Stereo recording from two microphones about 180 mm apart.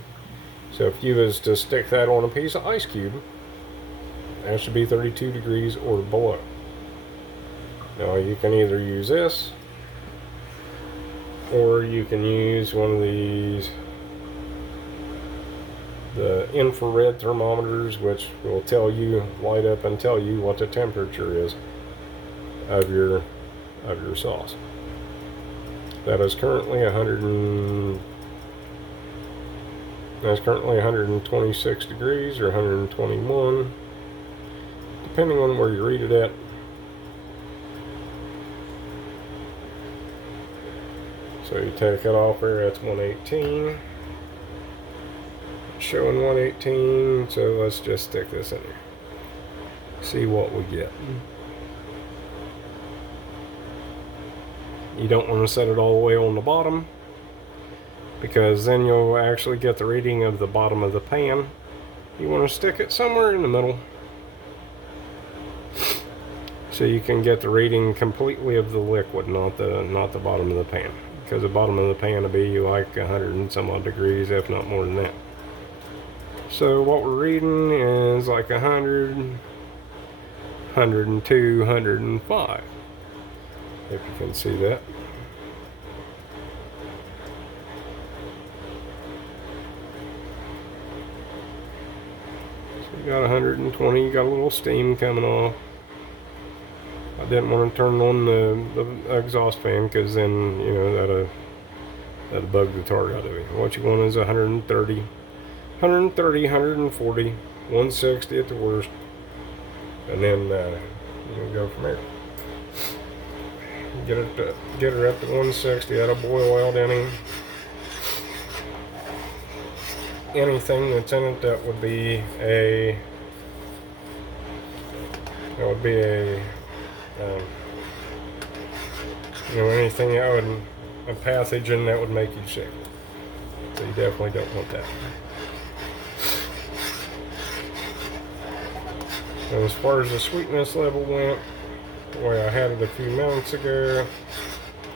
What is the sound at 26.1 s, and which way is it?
Speech, 25° right (ahead or behind).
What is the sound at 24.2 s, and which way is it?
Speech, 35° right (ahead or behind).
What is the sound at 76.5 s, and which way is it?
Speech, 55° right (ahead or behind).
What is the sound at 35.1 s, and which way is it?
Speech, 30° right (ahead or behind).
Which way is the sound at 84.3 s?
45° right (ahead or behind).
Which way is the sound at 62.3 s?
50° right (ahead or behind).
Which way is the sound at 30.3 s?
30° right (ahead or behind).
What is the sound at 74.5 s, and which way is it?
Speech, 55° right (ahead or behind).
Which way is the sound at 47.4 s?
60° right (ahead or behind).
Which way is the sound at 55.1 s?
55° right (ahead or behind).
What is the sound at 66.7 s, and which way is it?
Speech, 55° right (ahead or behind).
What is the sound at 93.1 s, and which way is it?
Speech, 50° right (ahead or behind).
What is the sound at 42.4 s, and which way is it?
Speech, 55° right (ahead or behind).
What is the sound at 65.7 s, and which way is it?
Snort, 65° right (ahead or behind).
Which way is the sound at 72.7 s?
50° right (ahead or behind).